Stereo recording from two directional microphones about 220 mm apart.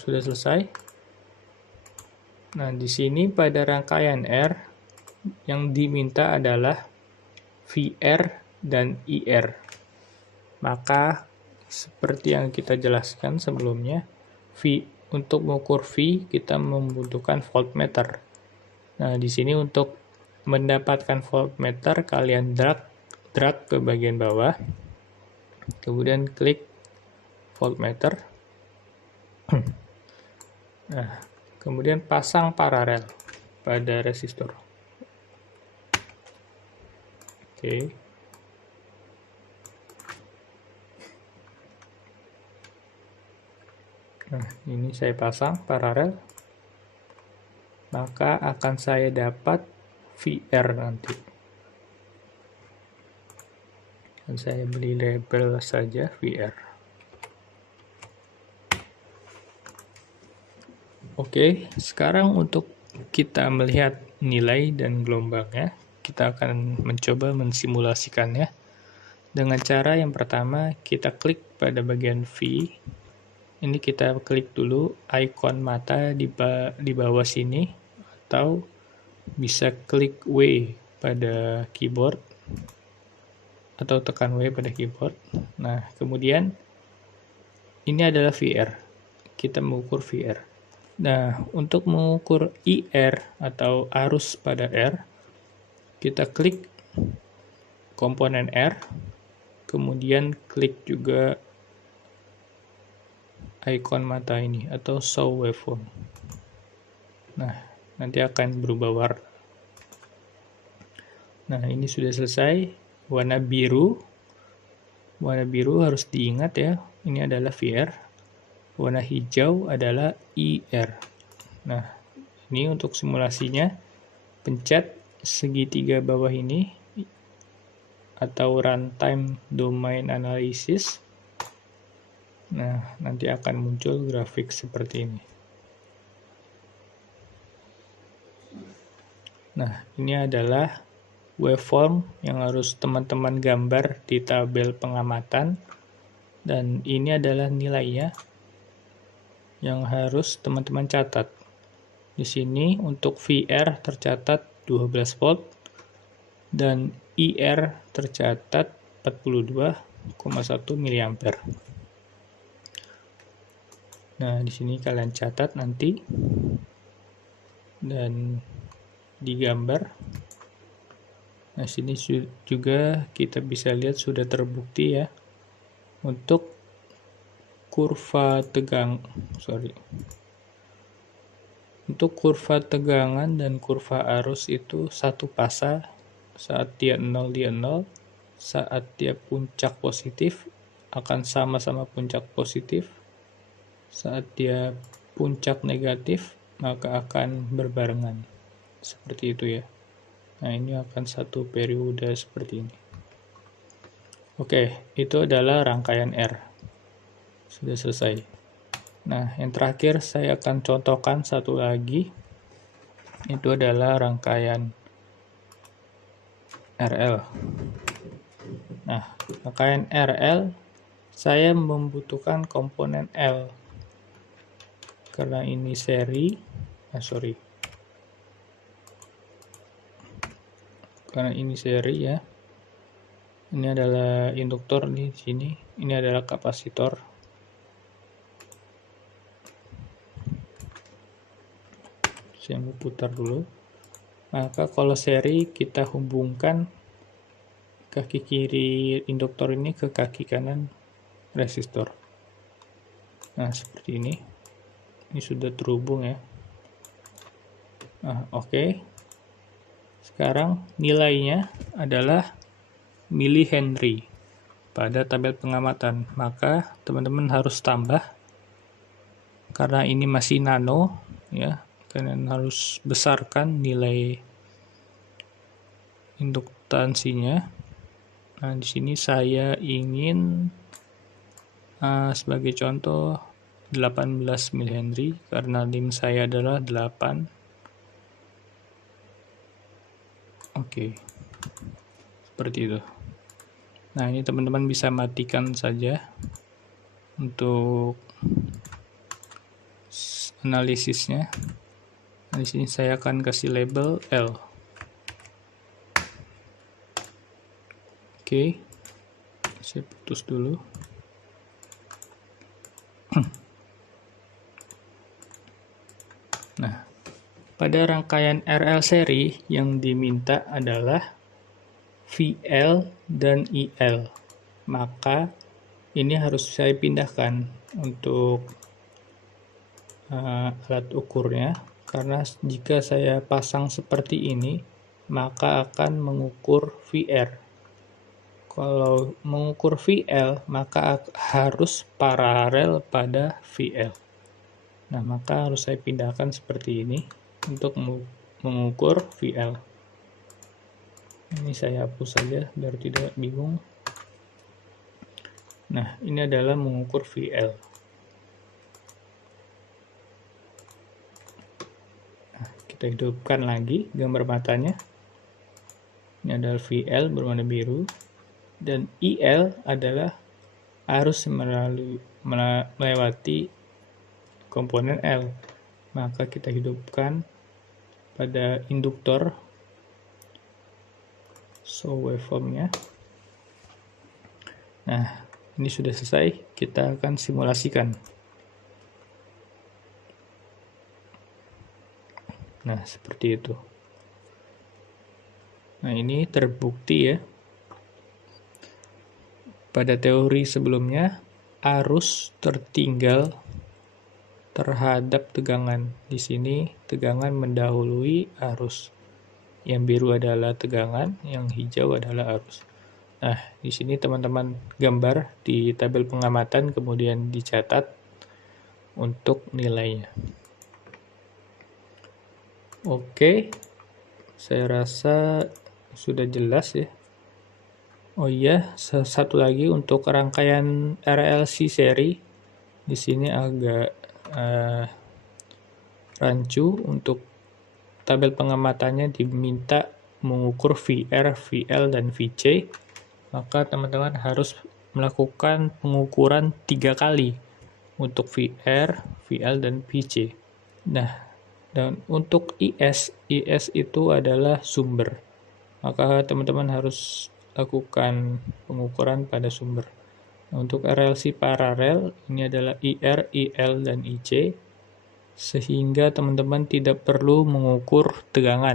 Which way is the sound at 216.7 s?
30° left (ahead or behind).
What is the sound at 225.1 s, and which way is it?
Speech, 25° left (ahead or behind).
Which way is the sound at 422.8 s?
30° left (ahead or behind).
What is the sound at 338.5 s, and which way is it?
Speech, 25° left (ahead or behind).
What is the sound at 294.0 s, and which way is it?
Speech, 35° left (ahead or behind).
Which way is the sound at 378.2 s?
35° left (ahead or behind).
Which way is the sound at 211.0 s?
30° left (ahead or behind).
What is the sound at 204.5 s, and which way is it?
Speech, 30° left (ahead or behind).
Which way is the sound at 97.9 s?
35° left (ahead or behind).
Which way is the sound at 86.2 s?
35° left (ahead or behind).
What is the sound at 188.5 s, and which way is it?
Speech, 30° left (ahead or behind).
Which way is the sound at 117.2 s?
35° left (ahead or behind).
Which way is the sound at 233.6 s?
30° left (ahead or behind).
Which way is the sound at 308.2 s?
40° left (ahead or behind).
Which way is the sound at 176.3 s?
25° left (ahead or behind).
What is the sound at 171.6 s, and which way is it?
Speech, 25° left (ahead or behind).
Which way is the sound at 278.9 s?
40° left (ahead or behind).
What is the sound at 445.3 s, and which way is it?
Speech, 35° left (ahead or behind).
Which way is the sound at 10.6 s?
15° left (ahead or behind).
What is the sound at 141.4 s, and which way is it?
Speech, 30° left (ahead or behind).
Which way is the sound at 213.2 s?
30° left (ahead or behind).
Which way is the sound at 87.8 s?
30° left (ahead or behind).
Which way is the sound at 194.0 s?
25° left (ahead or behind).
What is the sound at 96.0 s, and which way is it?
Speech, 35° left (ahead or behind).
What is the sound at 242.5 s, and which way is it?
Speech, 25° left (ahead or behind).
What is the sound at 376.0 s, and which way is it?
Speech, 30° left (ahead or behind).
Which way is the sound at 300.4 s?
35° left (ahead or behind).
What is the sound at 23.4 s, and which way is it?
Speech, 30° left (ahead or behind).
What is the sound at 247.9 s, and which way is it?
Speech, 25° left (ahead or behind).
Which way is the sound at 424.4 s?
25° left (ahead or behind).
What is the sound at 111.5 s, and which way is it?
Speech, 30° left (ahead or behind).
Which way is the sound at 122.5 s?
30° left (ahead or behind).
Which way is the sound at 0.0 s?
30° left (ahead or behind).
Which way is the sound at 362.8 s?
35° left (ahead or behind).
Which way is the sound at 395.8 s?
35° left (ahead or behind).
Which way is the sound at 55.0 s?
40° left (ahead or behind).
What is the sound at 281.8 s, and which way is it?
Speech, 40° left (ahead or behind).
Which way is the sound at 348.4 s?
25° left (ahead or behind).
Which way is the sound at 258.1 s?
25° left (ahead or behind).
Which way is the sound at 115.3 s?
35° left (ahead or behind).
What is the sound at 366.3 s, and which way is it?
Speech, 30° left (ahead or behind).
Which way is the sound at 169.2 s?
30° left (ahead or behind).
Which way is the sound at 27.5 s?
30° left (ahead or behind).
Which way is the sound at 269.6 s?
45° left (ahead or behind).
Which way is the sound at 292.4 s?
30° left (ahead or behind).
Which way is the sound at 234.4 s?
30° left (ahead or behind).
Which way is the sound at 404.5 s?
30° left (ahead or behind).